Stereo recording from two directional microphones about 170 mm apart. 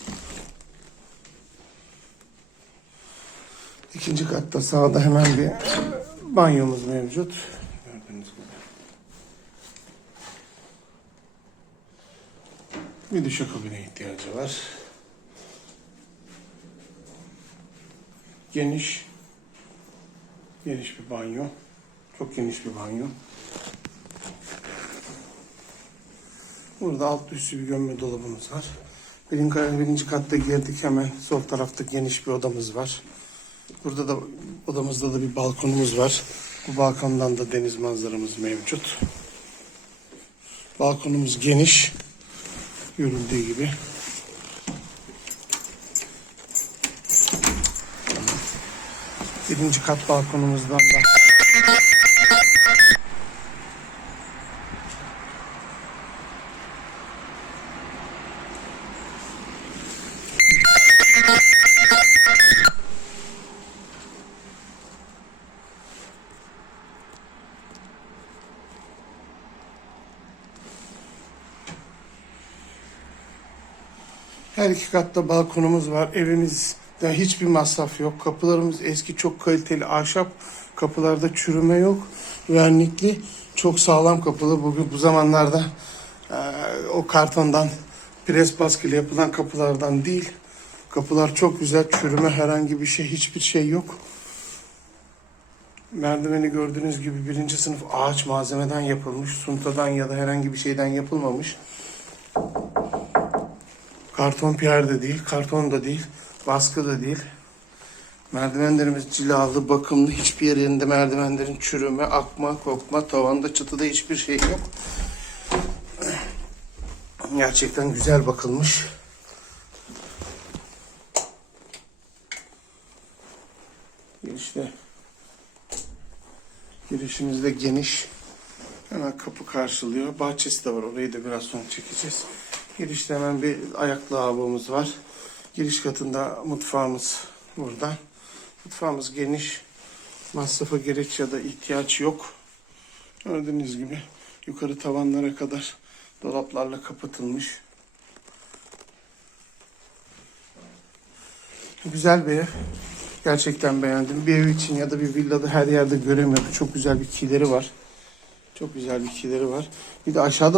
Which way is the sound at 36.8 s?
15° left (ahead or behind).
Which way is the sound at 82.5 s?
35° left (ahead or behind).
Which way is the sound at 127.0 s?
5° left (ahead or behind).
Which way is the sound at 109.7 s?
35° left (ahead or behind).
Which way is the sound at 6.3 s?
10° right (ahead or behind).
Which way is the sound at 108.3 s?
15° left (ahead or behind).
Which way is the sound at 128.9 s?
10° left (ahead or behind).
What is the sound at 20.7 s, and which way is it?
Speech, 10° right (ahead or behind).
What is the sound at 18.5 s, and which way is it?
Speech, 10° right (ahead or behind).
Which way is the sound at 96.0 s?
10° left (ahead or behind).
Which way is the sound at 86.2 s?
25° left (ahead or behind).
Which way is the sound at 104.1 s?
15° left (ahead or behind).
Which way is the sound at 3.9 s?
Centre (ahead or behind).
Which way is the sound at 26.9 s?
15° left (ahead or behind).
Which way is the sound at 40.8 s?
50° left (ahead or behind).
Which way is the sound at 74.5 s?
20° left (ahead or behind).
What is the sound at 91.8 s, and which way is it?
Speech, 20° left (ahead or behind).